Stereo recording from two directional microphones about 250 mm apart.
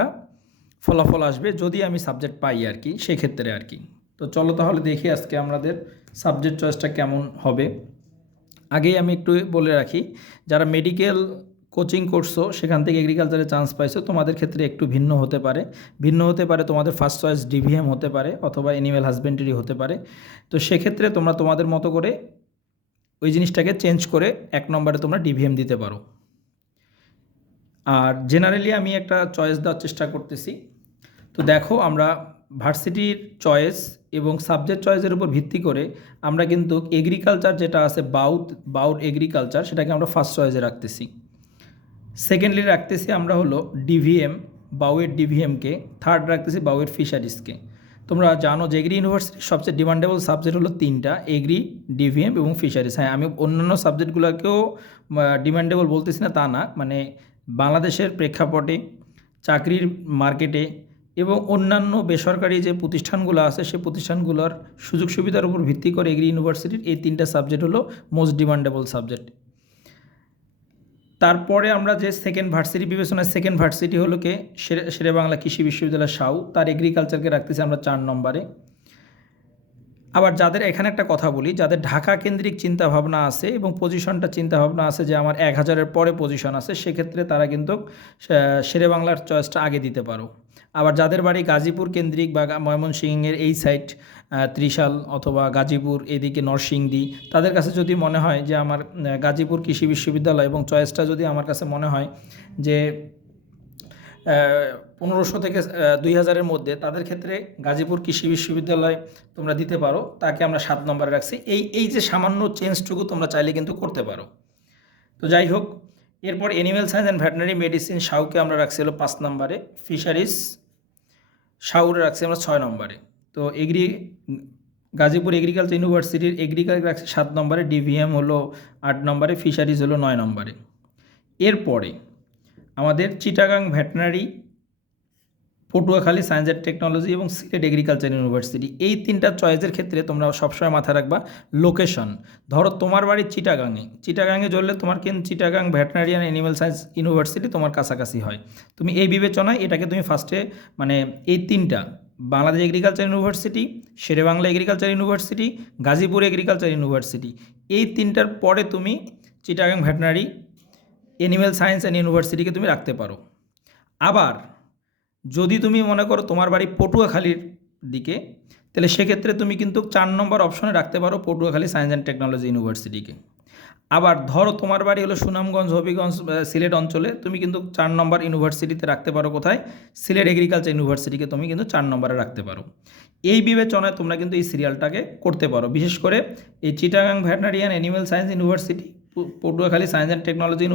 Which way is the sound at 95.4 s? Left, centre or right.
Left.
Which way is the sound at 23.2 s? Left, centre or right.
Left.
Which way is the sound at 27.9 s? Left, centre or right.
Left.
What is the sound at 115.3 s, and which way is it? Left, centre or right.
Speech, left.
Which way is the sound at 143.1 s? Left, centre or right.
Left.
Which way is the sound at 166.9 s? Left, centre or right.
Left.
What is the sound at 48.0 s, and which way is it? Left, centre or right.
Speech, left.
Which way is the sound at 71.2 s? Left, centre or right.
Left.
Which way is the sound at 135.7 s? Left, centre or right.
Left.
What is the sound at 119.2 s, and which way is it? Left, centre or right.
A man's voice, left.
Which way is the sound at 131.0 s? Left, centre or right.
Left.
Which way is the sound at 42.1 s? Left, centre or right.
Left.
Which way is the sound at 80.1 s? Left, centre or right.
Left.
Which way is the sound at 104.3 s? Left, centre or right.
Left.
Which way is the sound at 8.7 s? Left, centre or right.
Left.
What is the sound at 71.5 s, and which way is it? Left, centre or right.
A man's voice, left.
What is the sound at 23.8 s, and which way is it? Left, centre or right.
Speech, left.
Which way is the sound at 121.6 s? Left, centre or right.
Left.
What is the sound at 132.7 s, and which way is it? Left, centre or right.
A man's voice, left.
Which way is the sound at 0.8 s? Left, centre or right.
Left.